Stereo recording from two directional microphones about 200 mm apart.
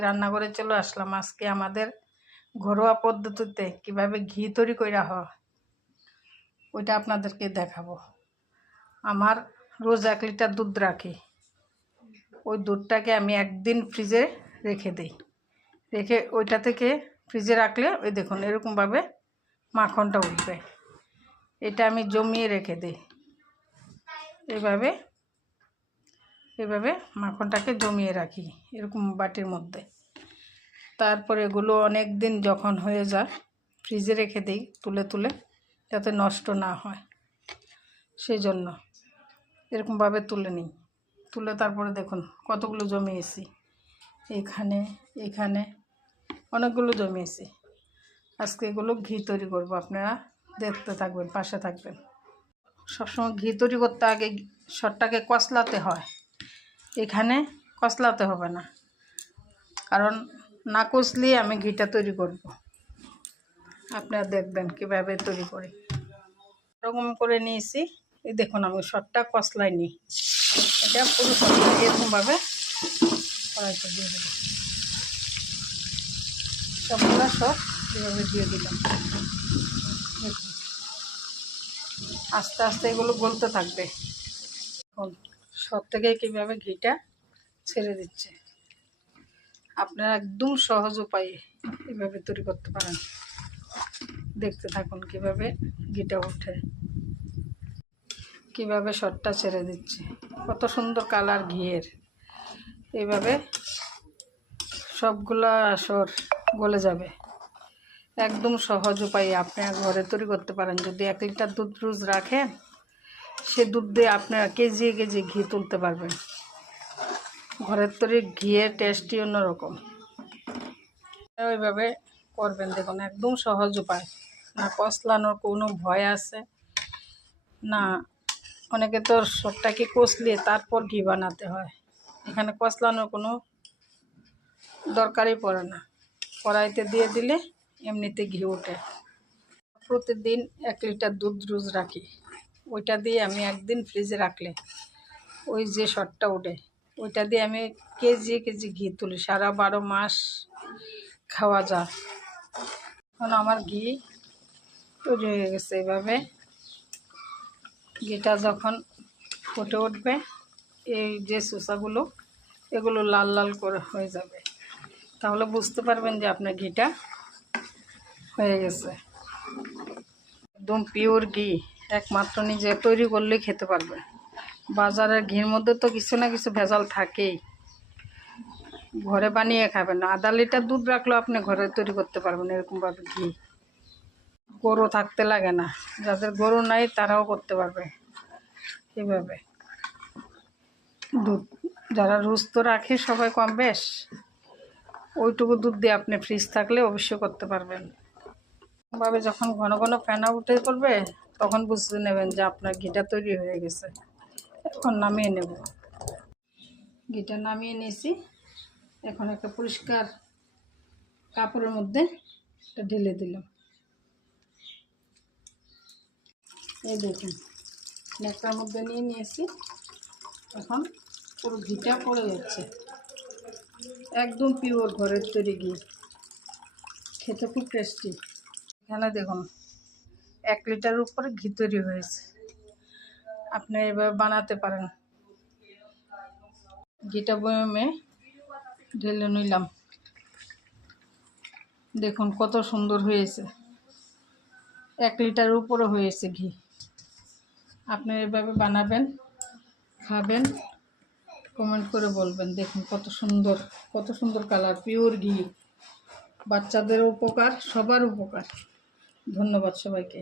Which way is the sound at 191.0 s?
Centre (ahead or behind).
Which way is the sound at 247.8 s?
40° left (ahead or behind).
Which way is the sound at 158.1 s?
10° right (ahead or behind).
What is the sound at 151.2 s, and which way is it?
Speech, 10° right (ahead or behind).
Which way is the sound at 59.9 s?
Centre (ahead or behind).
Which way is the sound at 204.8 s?
10° right (ahead or behind).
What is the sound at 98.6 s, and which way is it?
Speech, 10° right (ahead or behind).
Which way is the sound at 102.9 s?
15° right (ahead or behind).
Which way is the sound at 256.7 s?
55° left (ahead or behind).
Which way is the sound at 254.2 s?
35° left (ahead or behind).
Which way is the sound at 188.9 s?
Centre (ahead or behind).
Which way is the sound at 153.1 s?
10° right (ahead or behind).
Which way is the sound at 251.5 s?
35° left (ahead or behind).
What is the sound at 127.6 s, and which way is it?
Speech, centre (ahead or behind).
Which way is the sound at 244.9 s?
30° left (ahead or behind).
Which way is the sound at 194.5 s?
Centre (ahead or behind).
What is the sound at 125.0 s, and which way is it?
Speech, 5° right (ahead or behind).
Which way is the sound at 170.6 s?
Centre (ahead or behind).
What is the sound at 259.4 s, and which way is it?
Speech, 45° left (ahead or behind).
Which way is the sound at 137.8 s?
5° right (ahead or behind).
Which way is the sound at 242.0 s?
30° left (ahead or behind).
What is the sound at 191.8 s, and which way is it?
Speech, centre (ahead or behind).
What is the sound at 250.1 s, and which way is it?
Speech, 35° left (ahead or behind).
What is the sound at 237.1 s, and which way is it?
Speech, 30° left (ahead or behind).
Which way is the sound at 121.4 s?
10° right (ahead or behind).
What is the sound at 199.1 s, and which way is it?
Speech, 10° right (ahead or behind).